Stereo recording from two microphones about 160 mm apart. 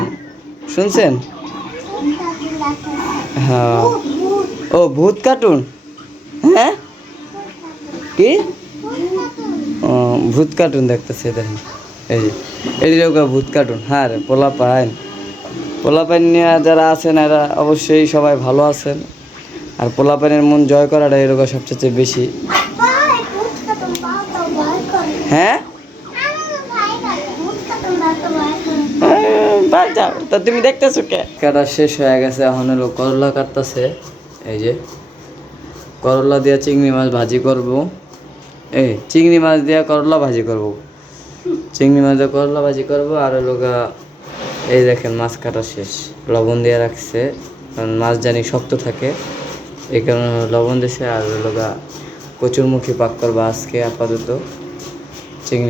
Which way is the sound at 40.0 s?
20° left (ahead or behind).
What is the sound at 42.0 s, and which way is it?
Speech, 20° left (ahead or behind).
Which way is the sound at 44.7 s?
10° right (ahead or behind).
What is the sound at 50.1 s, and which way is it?
Speech, 15° left (ahead or behind).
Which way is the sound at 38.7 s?
5° right (ahead or behind).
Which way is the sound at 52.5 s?
15° right (ahead or behind).